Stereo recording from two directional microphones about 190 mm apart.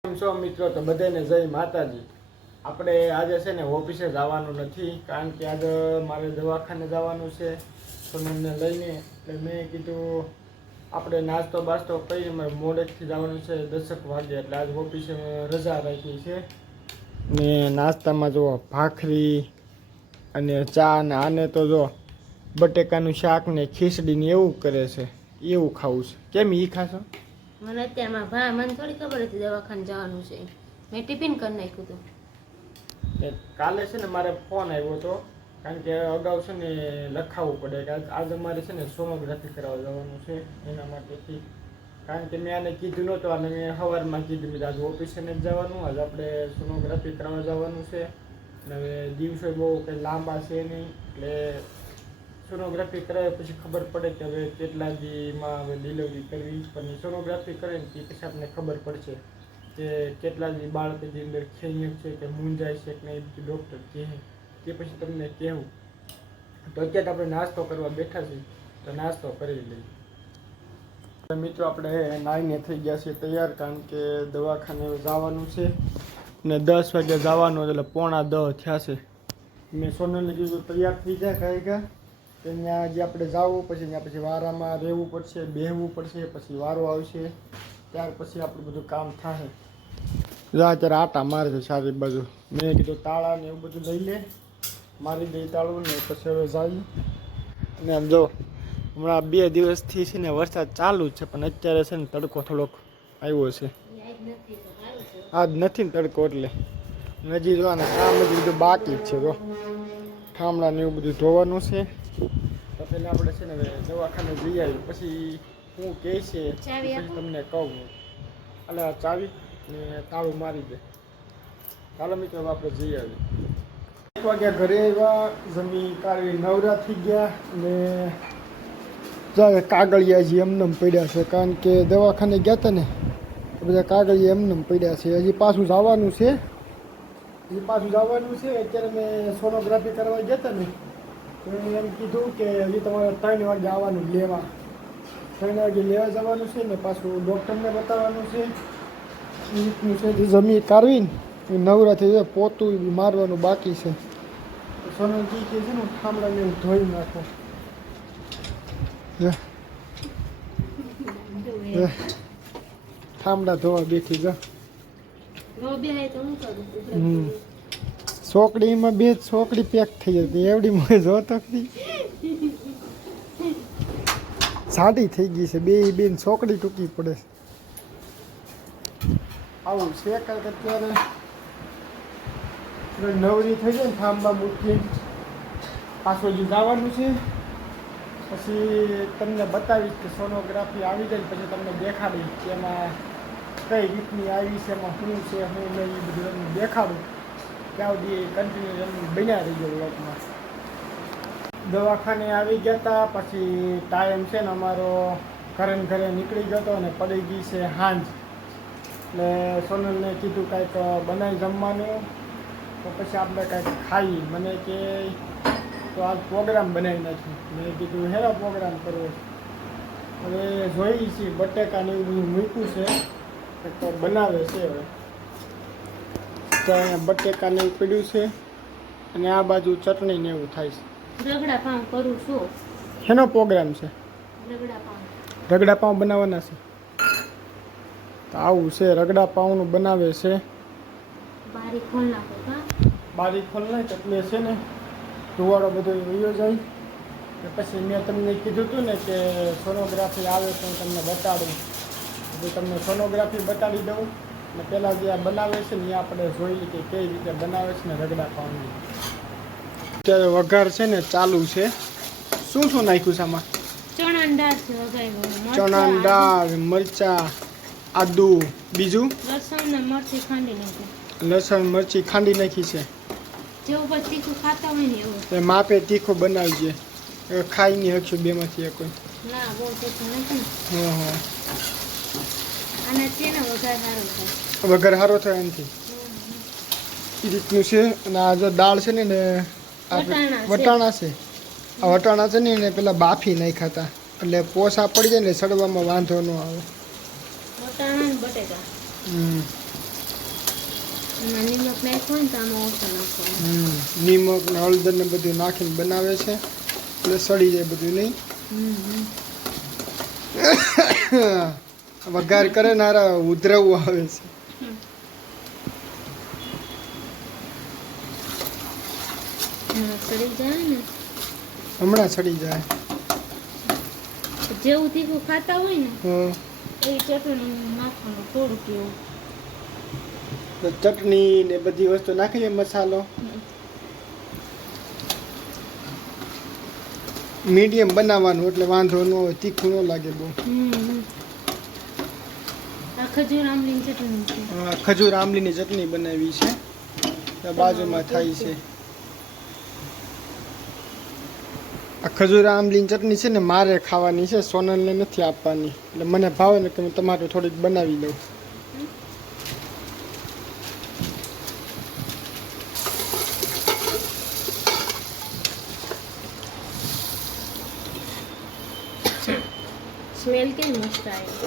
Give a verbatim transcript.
કેમ છો મિત્રો? તો બધાને જય માતાજી. આપણે આજે છે ને ઓફિસે જવાનું નથી, કારણ કે આજે મારે દવાખાને જવાનું છે સોનલને લઈને. એટલે મેં કીધું આપણે નાસ્તો બાસ્તો કરીને મારે મોડેકથી જવાનું છે દસક વાગે, એટલે આજે ઓફિસે રજા રાખી છે. ને નાસ્તામાં જો ભાખરી અને ચા, ને આને તો જો બટેકાનું શાક ને ખીચડીને એવું કરે છે, એવું ખાવું છે. કેમ એ ખાશો? મને અત્યારમાં ભા મને થોડી ખબર હતી દવાખાને જવાનું છે, મેં ટિફિન કરી નાખ્યું હતું. કાલે છે ને મારે ફોન આવ્યો હતો, કારણ કે અગાઉ છે ને લખાવવું પડે કે આજે મારે છે ને સોનોગ્રાફી કરાવવા જવાનું છે, એના માટેથી. કારણ કે મેં આને કીધું નહોતું, અને મેં સવારમાં કીધું મેં આજે ઓફિસે જ જવાનું, આજે આપણે સોનોગ્રાફી કરાવવા જવાનું છે. અને હવે દિવસો બહુ કંઈ લાંબા છે નહીં, એટલે સોનોગ્રાફી કરાવે પછી ખબર પડે કે હવે કેટલા દીમાં હવે ડિલિવરી કરવી. પણ સોનોગ્રાફી કરે ને તે પછી આપણને ખબર પડશે કે કેટલા દી બાળકની અંદર ખેંચ છે કે મૂંઝાય છે કે નહીં, બધું ડૉક્ટર કહે તે પછી તમને કહેવું. તો અત્યારે આપણે નાસ્તો કરવા બેઠા છીએ, તો નાસ્તો કરી લઈએ. મિત્રો આપણે નાઈને થઈ ગયા છીએ તૈયાર, કારણ કે દવાખાને જવાનું છે ને દસ વાગે જવાનું, એટલે પોણા દસ થયા છે. મેં સોનલને કીધું તૈયાર થઈ જાય કાંઈ કાં કે ત્યાં જે આપણે જવું, પછી ત્યાં પછી વારામાં રહેવું પડશે, બેહવું પડશે, પછી વારો આવશે, ત્યાર પછી આપણું બધું કામ થાય. જા અત્યારે આટા મારે છે સારી બાજુ. મેં કીધું તાળા ને એવું બધું લઈ લે, મારી દઈ તાળું ને પછી હવે જઈએ. અને આમ જો હમણાં બે દિવસથી છે ને વરસાદ ચાલુ જ છે, પણ અત્યારે છે ને તડકો થોડોક આવ્યો છે. આજ નથી ને તડકો, એટલે નજીક જોવાને કામ બધું બધું બાકી જ છે. જો ઠામડા ને એવું બધું ધોવાનું છે. તો પહેલાં આપણે છે ને હવે દવાખાને જઈ આવી, પછી હું કહે છે પછી તમને કહું. એટલે ચાવી ને તાળું મારી દે. ચાલો મિત્રો આપણે જઈ આવી. એક વાગ્યા ઘરે આવ્યા, જમી કાઢી નવરા થઈ ગયા, ને જાય કાગળિયા હજી એમને પડ્યા છે, કારણ કે દવાખાને ગયા હતા ને બધા કાગળિયા એમને પડ્યા છે. હજી પાછું જવાનું છે, હજી પાછું જવાનું છે. અત્યારે મેં સોનોગ્રાફી કરવા ગયા હતા ને, તો એમ કીધું કે હજી તમારે ત્રણ વાગે આવવાનું લેવા, ત્રણ વાગે લેવા જવાનું છે ને પાછું ડૉક્ટરને બતાવવાનું છે. એ રીતનું છે. જમી કાઢવીને નવરા થઈ જાય, પોતું મારવાનું બાકી છે. સોનલ કી કે છે ને ઠામડાને એવું ધોઈ નાખો. ઠામડા ધોવા બેઠી જા. હમ સોકડીમાં બે સોકડી પેક થઈ જતી, એવડી મને જોતો સાડી થઈ ગઈ છે. બે બેન સોકડી ટૂંકી પડે. આવું છે કાંઈક અત્યારે નવરી થઈ જાય ને થાંભા મૂકી પાછું હજી જવાનું છે. પછી તમને બતાવીશ કે સોનોગ્રાફી આવી જાય પછી તમને દેખાડીશ કે એમાં કઈ રીતની આવી છે, એમાં શું છે શું નહીં એ બધું તમને દેખાડું. ત્યાં સુધી કન્ટિન્યુ એમ બન્યા રહી ગયો વ્લોગમાં. દવાખાને આવી ગયા હતા પછી ટાઈમ છે ને અમારો ઘરે ઘરે નીકળી ગયો હતો અને પડી ગઈ છે સાંજ. એટલે સોનલને કીધું કાંઈક બનાવી જમવાનું તો પછી આપણે કાંઈક ખાઈએ. મને કે તો આજ પ્રોગ્રામ બનાવી નાખ્યું. મેં કીધું હેરો પ્રોગ્રામ કરવો. હવે જોઈએ છીએ બટેકાને એવું બધું મૂક્યું છે તો બનાવે છે. હવે તો અહીંયા બટેકાને એવું પીડ્યું છે અને આ બાજુ ચટણી ને એવું થાય છે. રગડા પાઉં કરું છું. શેનો પ્રોગ્રામ છે? રગડા પાઉં. રગડા પાઉં બનાવવાના છે. તો આવું છે રગડા પાઉંનું બનાવે છે. બારી ખોલ નાખો કા? બારી ખોલ નાખ એટલે છે ને ધુવાડો બધો વયો જાય. પછી મેં તમને કીધું હતું ને કે સોનોગ્રાફી આવે તો હું તમને બતાડું. એટલે તમને સોનોગ્રાફી બતાડી દઉં અને પહેલાં જે આ બનાવે છે ને એ આપણે જોઈ કે કઈ રીતે બનાવે છે ને રગડા પાઉંની. અત્યારે વઘાર છે ને ચાલુ છે. શું શું નાખ્યું છે આમાં? ચણાની દાળ છે વઘારી. ચણાની દાળ, મરચાં, આદુ, બીજું લસણ ને મરચી ખાંડી નાખી. લસણ મરચી ખાંડી નાખી છે. જેવું તીખું ખાતા હોય ને એવું માપે તીખું બનાવજે. ખાઈ નહીં હકશું બેમાંથી એક કોઈ. ના બહુ તીખું નથી. હા હા અને તેને વઘાર સારો થાય. વઘાર સારો થાય એનાથી એ રીતનું છે. અને આ જો દાળ છે ને ને વટાણા છે. આ વટાણા છે ને એને પેલા બાફી નહીં ખાતા એટલે પોસા પડી જાય ને સડવામાં વાંધો ન આવે. વટાણા ને બટેકા. હમ નિમક નાખ્યું ને તો આમાં ઓછો નાખવાનું. નિમક ને હળદર ને બધું નાખીને બનાવે છે એટલે સડી જાય બધું નહીં. વઘાર કરે ને હારા ઉધરવું આવે છે. સડી જાય ને હમણાં સડી જાય. જેવું તીખું ખાતા હોય ને એવી ચટણી નાખવાનું થોડુંક એવું. ચટણી ને બધી વસ્તુ નાખીએ, મસાલો મીડિયમ બનાવવાનું એટલે વાંધો ન હોય, તીખું ન લાગે બહુ. ખજૂર આંબલીની ચટણી. હા ખજૂર આંબલીની ચટણી બનાવી છે બાજુમાં થાય છે. આ ખજૂર આંબલીની ચટણી છે ને મારે ખાવાની છે, સોનલને નથી આપવાની. એટલે મને ભાવે ને કે હું તમારે થોડીક બનાવી લઉં. સ્મેલ કેવી મસ્ત આવી.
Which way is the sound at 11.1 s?
Centre (ahead or behind).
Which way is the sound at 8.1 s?
Centre (ahead or behind).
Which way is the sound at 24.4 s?
20° right (ahead or behind).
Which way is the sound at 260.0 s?
5° right (ahead or behind).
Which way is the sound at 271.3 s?
5° right (ahead or behind).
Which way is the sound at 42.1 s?
Centre (ahead or behind).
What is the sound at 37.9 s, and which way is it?
Speech, centre (ahead or behind).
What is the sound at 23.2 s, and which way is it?
Speech, 5° right (ahead or behind).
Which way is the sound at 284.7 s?
10° right (ahead or behind).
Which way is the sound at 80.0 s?
Centre (ahead or behind).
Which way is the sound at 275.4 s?
Centre (ahead or behind).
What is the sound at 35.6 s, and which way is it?
Speech, centre (ahead or behind).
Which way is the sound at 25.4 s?
5° right (ahead or behind).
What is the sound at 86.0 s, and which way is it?
Speech, centre (ahead or behind).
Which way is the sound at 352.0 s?
5° right (ahead or behind).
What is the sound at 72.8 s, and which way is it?
Speech, 5° left (ahead or behind).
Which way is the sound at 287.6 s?
Centre (ahead or behind).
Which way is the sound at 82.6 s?
5° left (ahead or behind).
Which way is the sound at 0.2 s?
Centre (ahead or behind).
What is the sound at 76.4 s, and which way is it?
Speech, 5° right (ahead or behind).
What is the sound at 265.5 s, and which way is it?
Speech, 5° right (ahead or behind).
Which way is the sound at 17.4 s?
15° right (ahead or behind).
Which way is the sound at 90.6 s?
10° right (ahead or behind).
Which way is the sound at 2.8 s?
Centre (ahead or behind).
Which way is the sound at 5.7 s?
Centre (ahead or behind).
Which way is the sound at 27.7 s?
Centre (ahead or behind).